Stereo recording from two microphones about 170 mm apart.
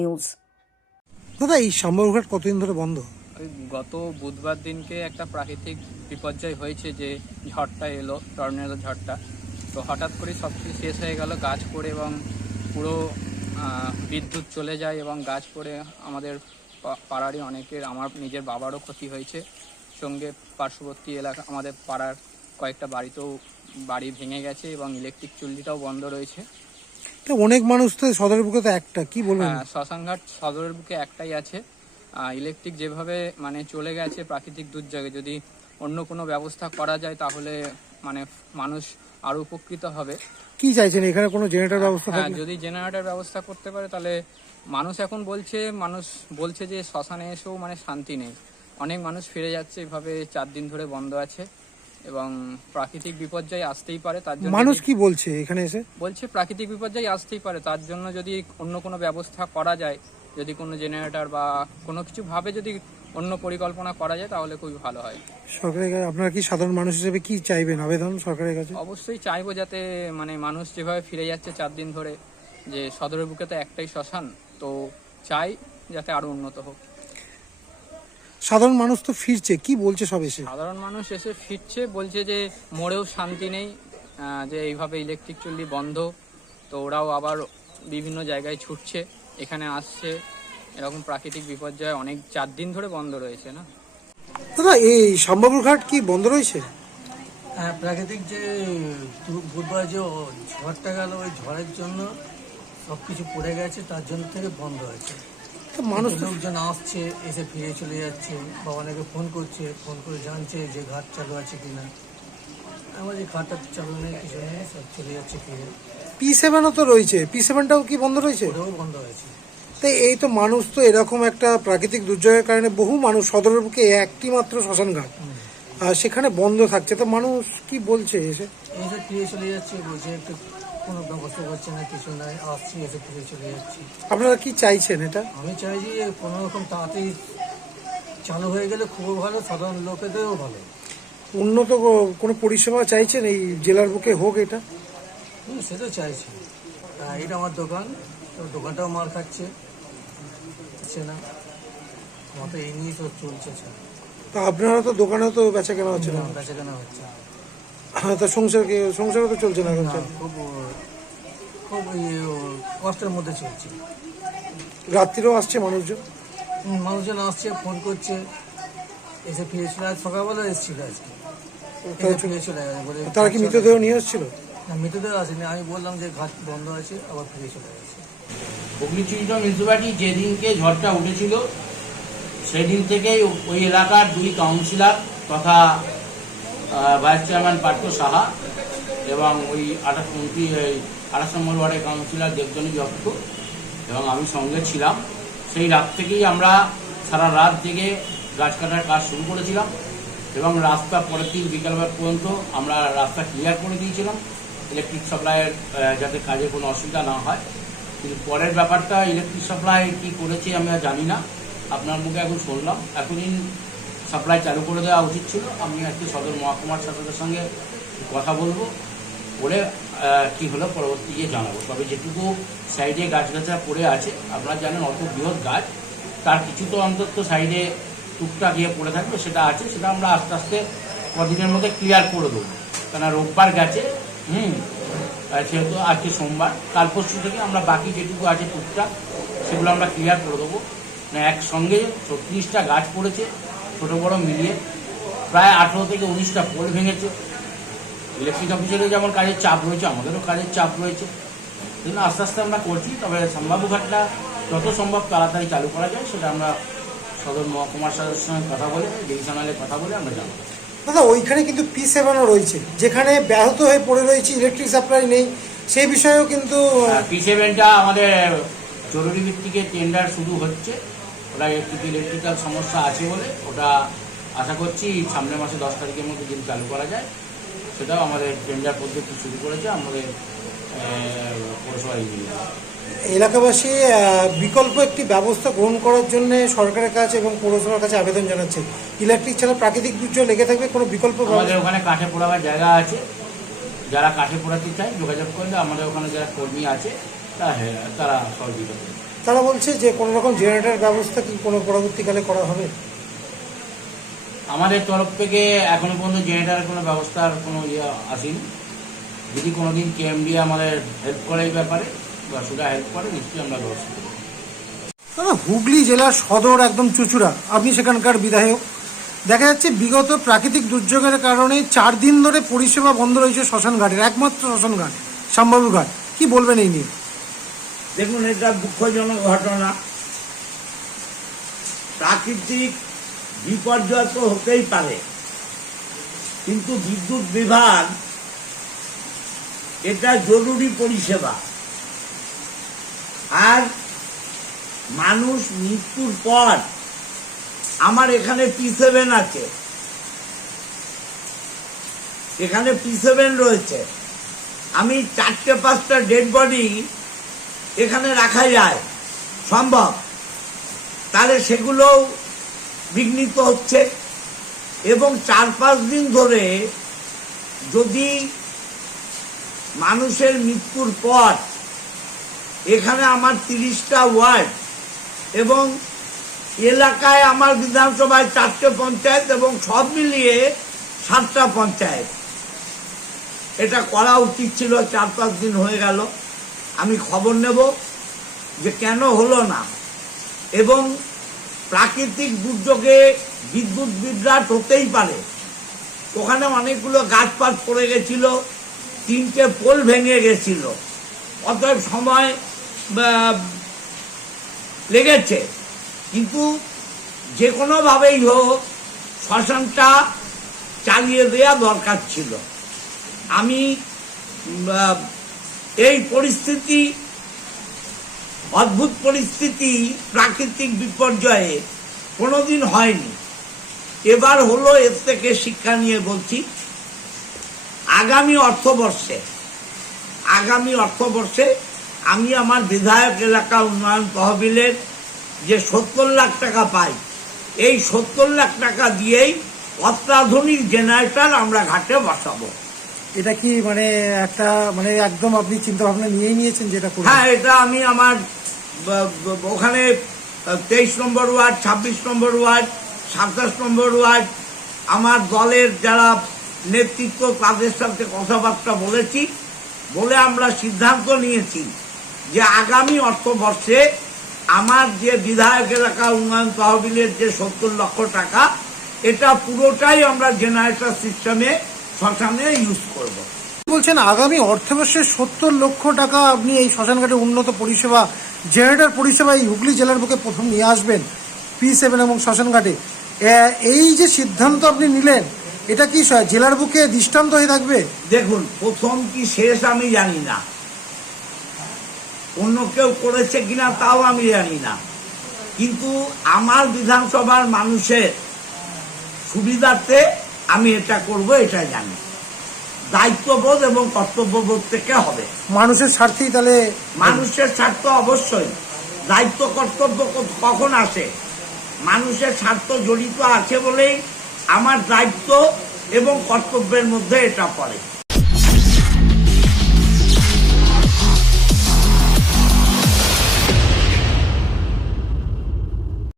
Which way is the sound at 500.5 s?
10° left (ahead or behind).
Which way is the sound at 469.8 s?
10° left (ahead or behind).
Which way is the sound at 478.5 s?
10° left (ahead or behind).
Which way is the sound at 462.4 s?
10° left (ahead or behind).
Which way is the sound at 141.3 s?
10° left (ahead or behind).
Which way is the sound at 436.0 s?
10° left (ahead or behind).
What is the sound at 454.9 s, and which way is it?
Speech, 10° left (ahead or behind).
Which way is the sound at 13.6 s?
5° left (ahead or behind).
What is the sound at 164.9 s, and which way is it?
A man's voice, 5° left (ahead or behind).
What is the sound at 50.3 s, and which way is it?
A man's voice, 35° left (ahead or behind).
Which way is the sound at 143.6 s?
10° left (ahead or behind).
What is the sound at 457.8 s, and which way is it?
Speech, 10° left (ahead or behind).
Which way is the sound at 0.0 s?
10° left (ahead or behind).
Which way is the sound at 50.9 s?
10° left (ahead or behind).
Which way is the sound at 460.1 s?
10° left (ahead or behind).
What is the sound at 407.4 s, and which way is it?
A man's voice, 10° left (ahead or behind).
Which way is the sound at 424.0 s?
5° left (ahead or behind).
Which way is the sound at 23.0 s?
15° left (ahead or behind).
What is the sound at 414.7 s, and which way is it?
A man's voice, 10° left (ahead or behind).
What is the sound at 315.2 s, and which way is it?
Speech, 10° left (ahead or behind).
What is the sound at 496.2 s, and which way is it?
Speech, 10° left (ahead or behind).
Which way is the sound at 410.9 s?
5° left (ahead or behind).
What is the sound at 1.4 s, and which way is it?
Speech, centre (ahead or behind).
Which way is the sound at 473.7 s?
10° left (ahead or behind).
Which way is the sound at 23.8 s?
Centre (ahead or behind).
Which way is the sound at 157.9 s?
Centre (ahead or behind).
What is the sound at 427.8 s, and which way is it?
A man's voice, 5° left (ahead or behind).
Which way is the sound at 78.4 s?
Centre (ahead or behind).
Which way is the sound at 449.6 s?
10° left (ahead or behind).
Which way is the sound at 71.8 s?
10° left (ahead or behind).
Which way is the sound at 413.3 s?
10° left (ahead or behind).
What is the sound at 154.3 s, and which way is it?
Speech, centre (ahead or behind).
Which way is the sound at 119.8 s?
5° left (ahead or behind).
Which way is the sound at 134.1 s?
5° left (ahead or behind).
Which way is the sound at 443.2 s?
10° left (ahead or behind).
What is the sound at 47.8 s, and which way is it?
Speech, 5° left (ahead or behind).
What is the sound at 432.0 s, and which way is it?
Speech, 10° left (ahead or behind).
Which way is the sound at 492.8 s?
5° left (ahead or behind).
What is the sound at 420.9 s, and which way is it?
A man's voice, 5° left (ahead or behind).